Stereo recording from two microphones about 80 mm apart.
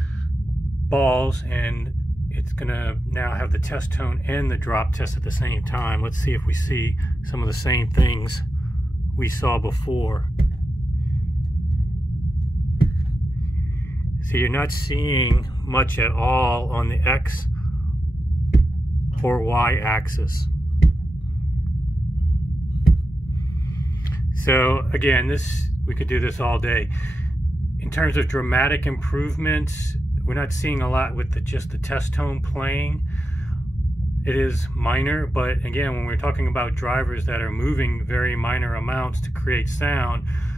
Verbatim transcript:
balls, and it's gonna now have the test tone and the drop test at the same time. Let's see if we see some of the same things we saw before. So you're not seeing much at all on the X or Y axis. So again, this we could do this all day. In terms of dramatic improvements, we're not seeing a lot with the, just the test tone playing. It is minor, but again, when we're talking about drivers that are moving very minor amounts to create sound,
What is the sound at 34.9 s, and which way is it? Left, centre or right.
Speech, centre.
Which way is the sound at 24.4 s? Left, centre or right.
Left.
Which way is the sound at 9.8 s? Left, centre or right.
Left.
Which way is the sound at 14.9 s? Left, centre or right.
Left.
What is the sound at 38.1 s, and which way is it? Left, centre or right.
Speech, left.